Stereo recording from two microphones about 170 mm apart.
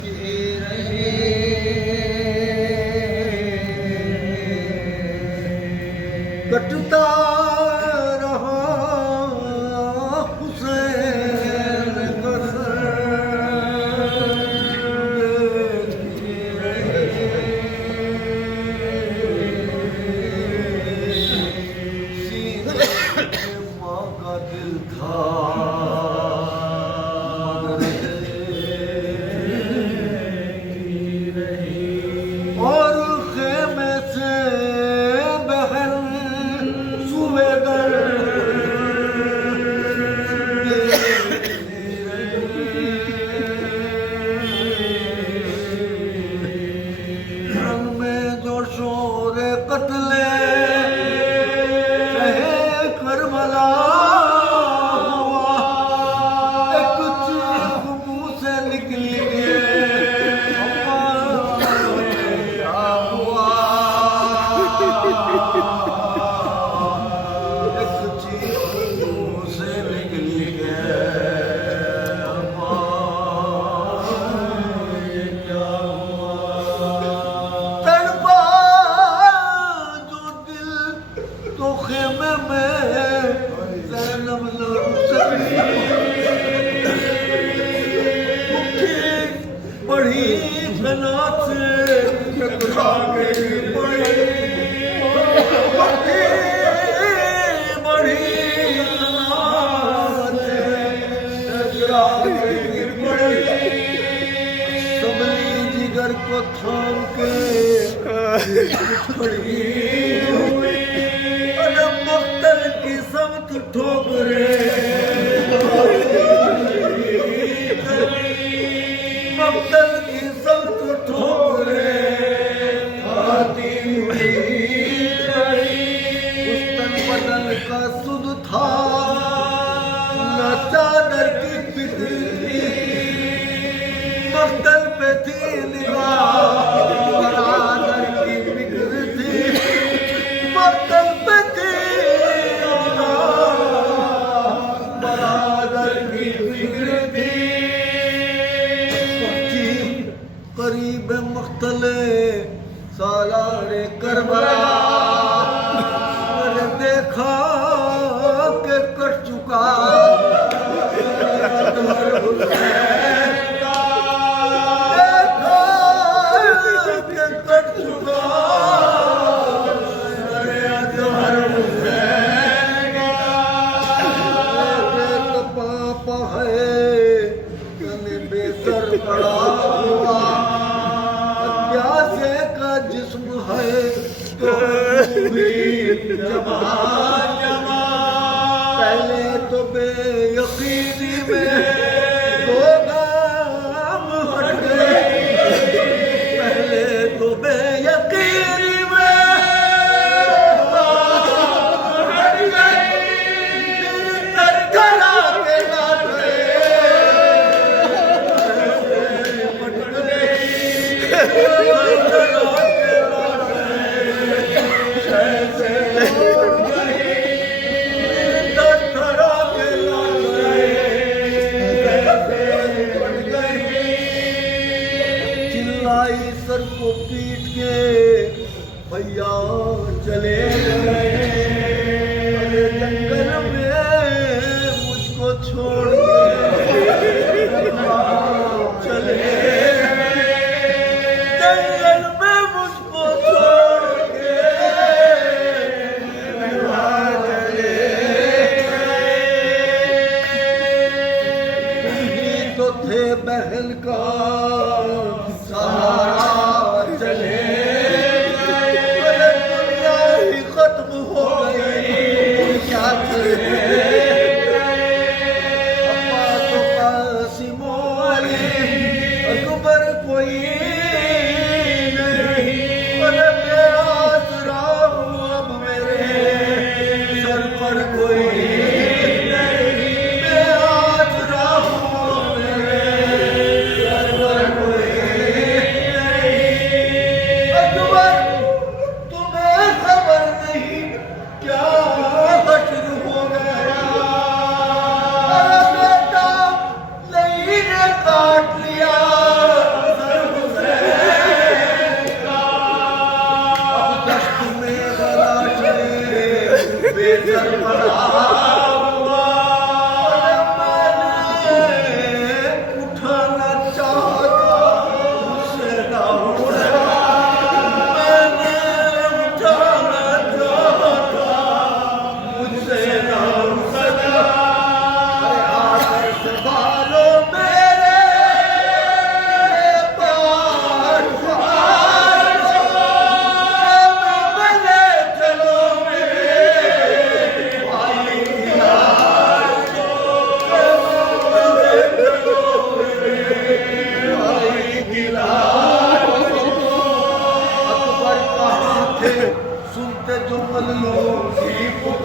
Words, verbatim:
कटता रहा हुसैन माँ का दिल था और खेमे से बहन कत्ले शहे करबला हुआ, एक चीख मुँह से निकली क्या हुआ, एक चीख मुँह से निकली खेमे में ज़ैनब बड़ी फना से बड़ी बड़ी सबली जिगर को थाम के खड़ी हुई मुख्तल की समत ठोकरे मुख्तल की समत ठोकरे आती हुई उस तन बदन का सुध था न चादर की पितली मुख्तल पे थी निगाह बरादर की फिक्र थी मुख्तल पे करीब मुख्तले सालारे करबला मैंने देखा के कट चुका देखा के कट चुका पापा है बेहतर पड़ा हुआ प्यासे का जिस्म है तो भी जमा जमा पहले तो बेयकीनी में दो गाम हट गए पहले तो बेयकीनी में हट गए तर करा के लाट सर को पीट के भैया चले गए जंगल में मुझको छोड़ के चले जंगल में मुझको छोड़ के चले तो थे बहन का सहारा चले दुनिया ही खत्म हो गई क्या चले अम्मा तो कासिम अकबर कोई नहीं मैं आसरा हूँ अब मेरे सर पर कोई बेहतर पड़ा हुआ मैंने उठाना चाहता मुझसे ना उठा मैंने उठाना चाहता मुझसे ना उठा आकर से बालो मेरे पार सुनते जो मल्लों की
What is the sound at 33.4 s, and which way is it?
Music, centre (ahead or behind).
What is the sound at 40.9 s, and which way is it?
Cough, 75° right (ahead or behind).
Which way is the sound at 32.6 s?
Centre (ahead or behind).